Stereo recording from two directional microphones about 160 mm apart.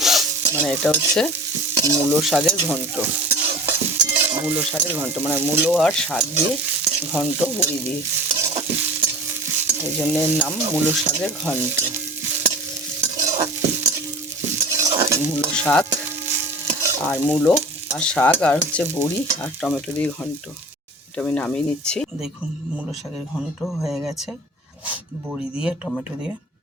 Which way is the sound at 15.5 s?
5° left (ahead or behind).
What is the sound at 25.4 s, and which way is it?
Speech, 5° right (ahead or behind).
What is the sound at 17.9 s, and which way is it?
Stir, 5° left (ahead or behind).